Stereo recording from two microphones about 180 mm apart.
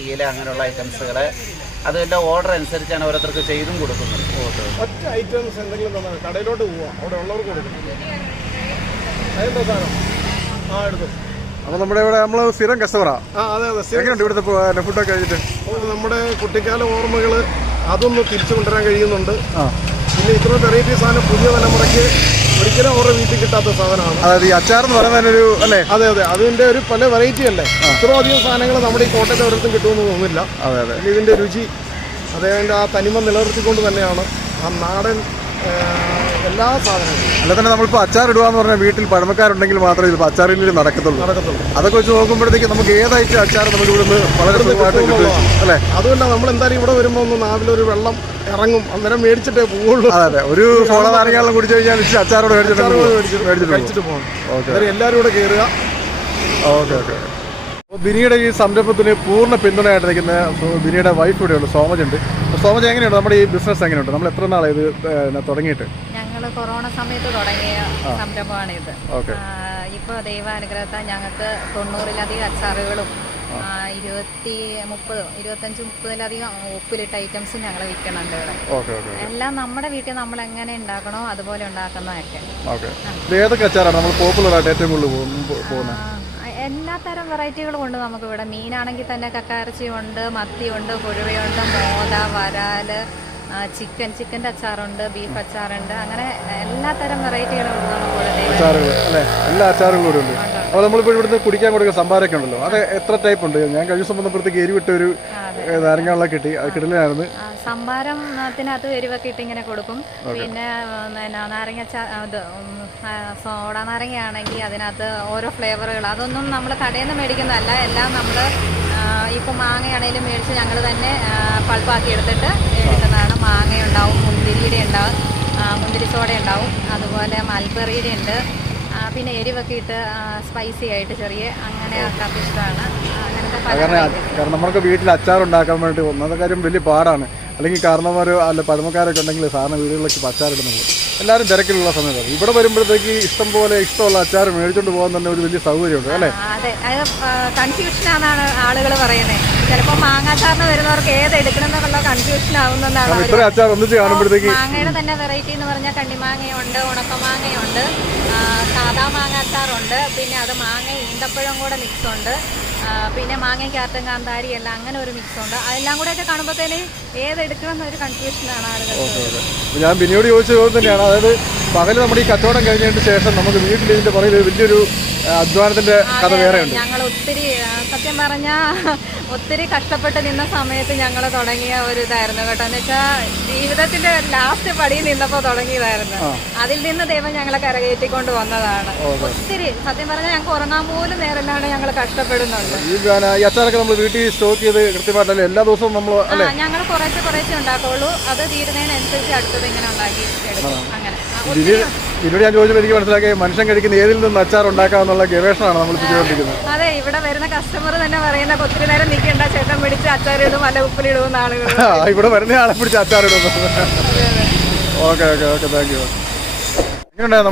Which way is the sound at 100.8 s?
5° right (ahead or behind).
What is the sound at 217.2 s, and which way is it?
Speech, centre (ahead or behind).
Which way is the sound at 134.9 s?
Centre (ahead or behind).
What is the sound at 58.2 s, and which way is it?
Speech, centre (ahead or behind).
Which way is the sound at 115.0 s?
15° left (ahead or behind).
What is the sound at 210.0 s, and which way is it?
Speech, 5° left (ahead or behind).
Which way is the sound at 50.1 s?
15° right (ahead or behind).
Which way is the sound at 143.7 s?
5° right (ahead or behind).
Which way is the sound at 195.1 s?
Centre (ahead or behind).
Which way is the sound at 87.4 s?
10° left (ahead or behind).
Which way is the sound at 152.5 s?
10° left (ahead or behind).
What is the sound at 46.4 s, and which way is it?
Speech, centre (ahead or behind).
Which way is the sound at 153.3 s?
Centre (ahead or behind).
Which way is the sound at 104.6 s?
5° right (ahead or behind).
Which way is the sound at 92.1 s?
15° left (ahead or behind).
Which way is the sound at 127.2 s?
15° left (ahead or behind).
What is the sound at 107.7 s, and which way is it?
Speech, 10° left (ahead or behind).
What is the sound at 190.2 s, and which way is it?
Speech, 5° left (ahead or behind).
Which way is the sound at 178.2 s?
10° left (ahead or behind).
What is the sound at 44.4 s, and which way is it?
Speech, 15° right (ahead or behind).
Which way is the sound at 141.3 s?
Centre (ahead or behind).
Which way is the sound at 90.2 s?
15° left (ahead or behind).